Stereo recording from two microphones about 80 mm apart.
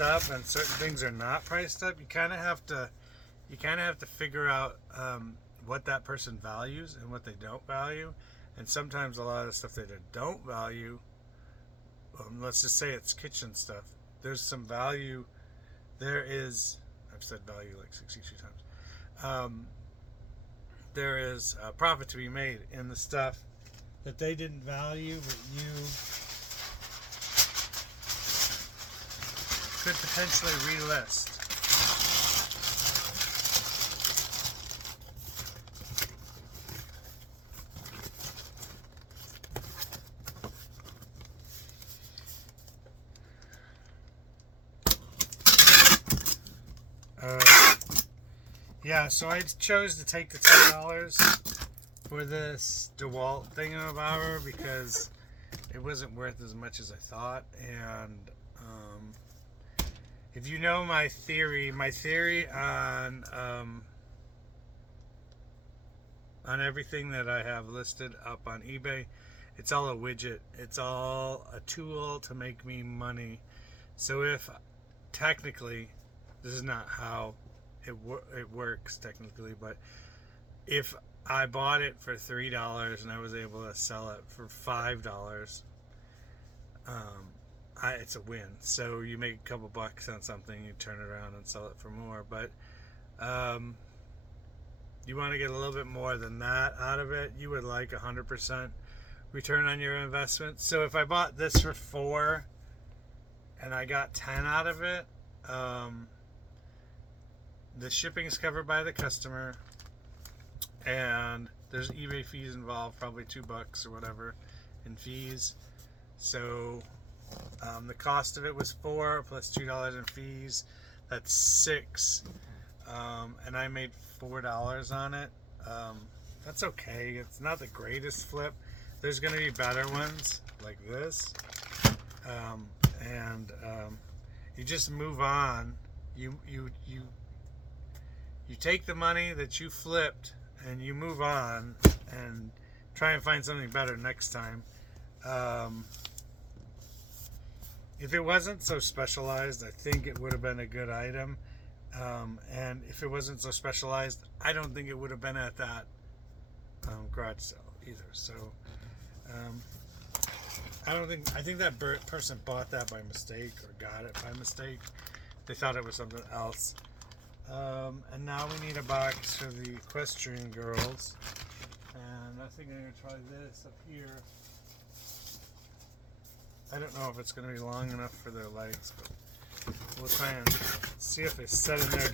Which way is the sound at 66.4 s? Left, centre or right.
Centre.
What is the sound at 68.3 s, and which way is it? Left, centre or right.
Speech, centre.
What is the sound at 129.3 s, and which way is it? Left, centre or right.
Speech, centre.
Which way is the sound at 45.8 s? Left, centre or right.
Centre.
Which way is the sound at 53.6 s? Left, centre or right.
Centre.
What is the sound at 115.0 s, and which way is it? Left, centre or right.
Speech, centre.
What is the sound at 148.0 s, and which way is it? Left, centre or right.
A man's voice, centre.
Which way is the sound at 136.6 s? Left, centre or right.
Centre.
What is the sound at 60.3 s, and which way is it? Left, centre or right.
Speech, centre.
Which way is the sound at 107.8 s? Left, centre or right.
Centre.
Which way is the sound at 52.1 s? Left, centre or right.
Centre.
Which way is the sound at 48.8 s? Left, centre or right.
Centre.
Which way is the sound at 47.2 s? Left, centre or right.
Right.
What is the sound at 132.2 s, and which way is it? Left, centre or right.
Speech, centre.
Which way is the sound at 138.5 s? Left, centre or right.
Centre.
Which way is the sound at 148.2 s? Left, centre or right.
Right.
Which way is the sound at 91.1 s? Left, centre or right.
Right.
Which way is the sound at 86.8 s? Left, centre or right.
Right.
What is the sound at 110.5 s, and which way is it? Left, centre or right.
Speech, centre.